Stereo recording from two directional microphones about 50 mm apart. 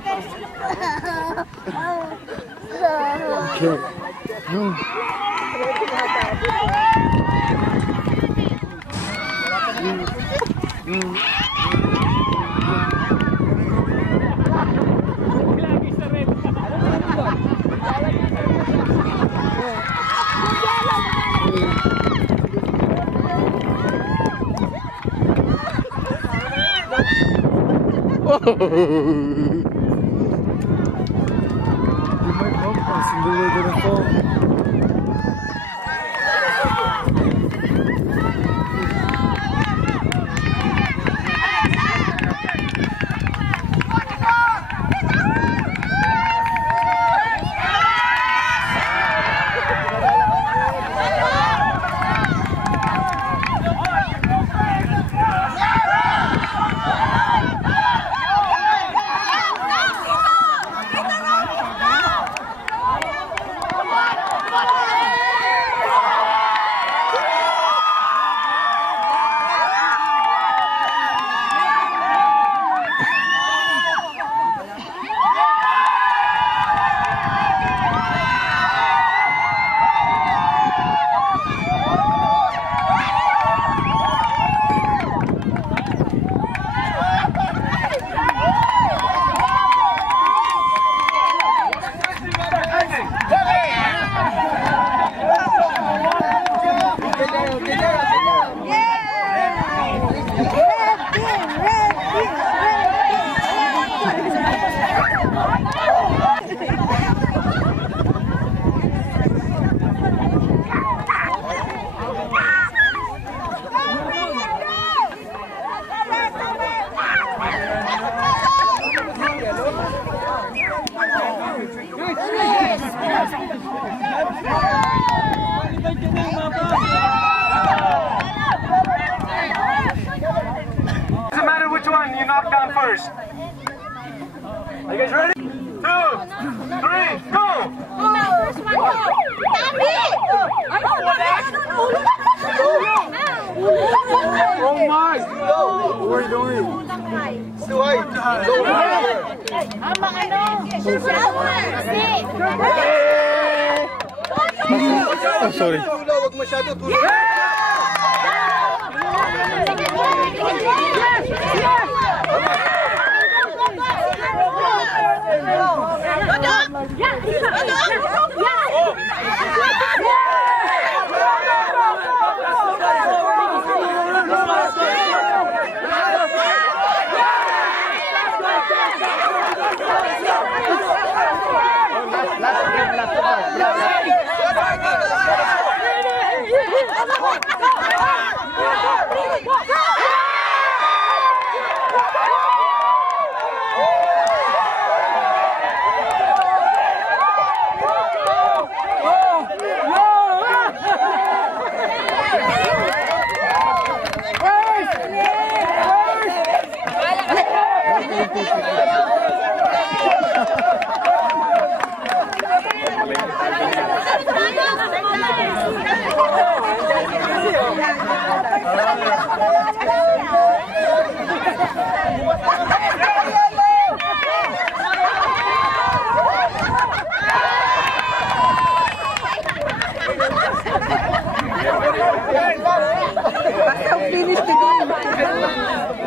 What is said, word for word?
Okay. Hmm. Hmm. You might bump us and then we're gonna fall. Doesn't matter which one you knock down first. Are you guys ready? Two, three, go! First one, go! Oh my! Don't worry, don't worry. Still high. Go higher. I'm not I'm sorry. Basta o finish the game.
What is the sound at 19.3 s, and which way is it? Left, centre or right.
Run, left.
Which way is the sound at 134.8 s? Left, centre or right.
Left.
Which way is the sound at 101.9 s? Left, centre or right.
Centre.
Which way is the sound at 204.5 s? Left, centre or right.
Right.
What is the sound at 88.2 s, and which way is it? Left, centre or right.
Run, right.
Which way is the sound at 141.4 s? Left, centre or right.
Right.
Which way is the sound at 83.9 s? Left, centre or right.
Left.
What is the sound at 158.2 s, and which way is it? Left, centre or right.
Run, left.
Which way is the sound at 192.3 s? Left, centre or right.
Centre.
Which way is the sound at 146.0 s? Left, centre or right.
Right.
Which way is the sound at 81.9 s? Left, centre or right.
Centre.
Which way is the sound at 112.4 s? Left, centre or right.
Right.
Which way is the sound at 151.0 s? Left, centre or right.
Right.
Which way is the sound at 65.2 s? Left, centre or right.
Left.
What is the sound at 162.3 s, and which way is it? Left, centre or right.
Run, right.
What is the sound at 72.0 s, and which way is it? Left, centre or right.
Crowd, centre.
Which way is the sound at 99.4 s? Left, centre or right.
Centre.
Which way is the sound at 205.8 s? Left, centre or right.
Right.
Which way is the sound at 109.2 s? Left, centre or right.
Left.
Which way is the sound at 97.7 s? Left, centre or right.
Left.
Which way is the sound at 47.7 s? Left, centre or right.
Centre.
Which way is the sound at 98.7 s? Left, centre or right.
Centre.